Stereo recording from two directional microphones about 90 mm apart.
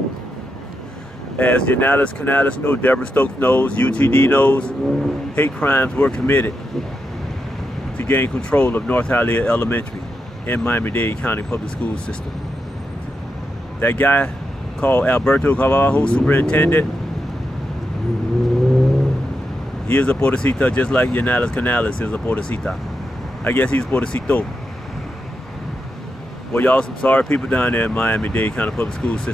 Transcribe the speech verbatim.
As Janalis Canalis knows, Deborah Stokes knows, U T D knows, hate crimes were committed to gain control of North Hialeah Elementary and Miami-Dade County Public School System. That guy called Alberto Carvalho, superintendent, he is a Pobrecita just like Janalis Canalis is a Pobrecita. I guess he's Pobrecito. Well, y'all some sorry people down there in Miami-Dade County Public School System.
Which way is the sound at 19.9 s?
15° left (ahead or behind).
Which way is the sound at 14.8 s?
20° left (ahead or behind).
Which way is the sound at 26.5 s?
20° left (ahead or behind).